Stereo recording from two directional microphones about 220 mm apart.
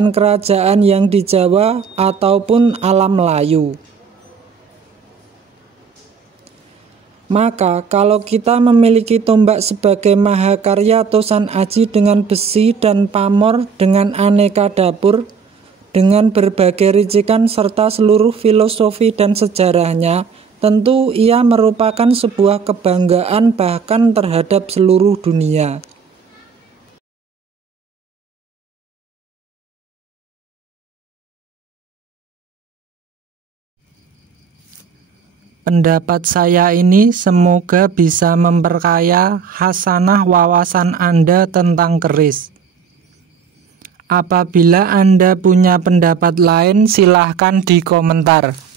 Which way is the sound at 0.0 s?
30° right (ahead or behind).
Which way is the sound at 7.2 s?
30° right (ahead or behind).